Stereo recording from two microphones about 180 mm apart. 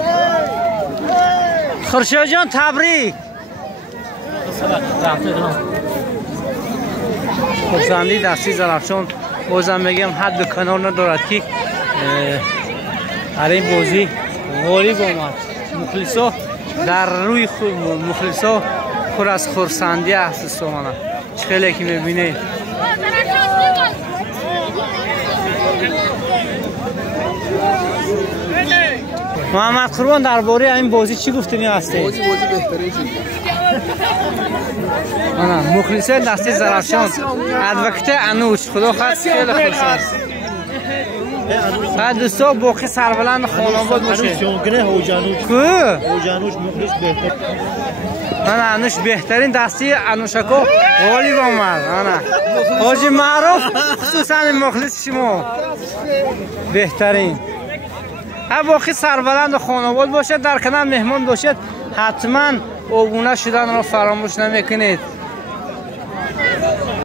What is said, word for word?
خورشید جان تبریک. خورسندی دستی درخشان بازم بگم حد به کنار ندارد که برای این بازی غریب آمد. مخلصا در روی مخلصا پر از خورسندی احساس آمد. خیلی که میبینه محمد قربان درباره این بازی چی گفتنی هستی؟ بازی بازی بهتره چیه؟ آنا مخلصه دستی زرافشان ادوکت انوش خدا خواست خیلی خوش است. بعد دوستا باقی سربلند خانواده باشه. جانگنه هوجانوش. کو؟ هوجانوش مخلص بهتر. آنا انوش بهترین دستی انوشکو غالیب آمد. آنا حاجی معروف خصوصا مخلص شما بهترین. هر باقی سربلند خانواده باشد در کنار مهمان باشد حتما اوگونه شدن را فراموش نمیکنید.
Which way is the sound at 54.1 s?
15° left (ahead or behind).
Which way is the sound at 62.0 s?
20° left (ahead or behind).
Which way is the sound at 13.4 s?
25° left (ahead or behind).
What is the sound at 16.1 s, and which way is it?
Speech, 25° left (ahead or behind).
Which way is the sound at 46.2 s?
40° right (ahead or behind).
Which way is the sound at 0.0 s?
30° left (ahead or behind).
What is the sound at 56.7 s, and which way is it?
A man's voice, 20° left (ahead or behind).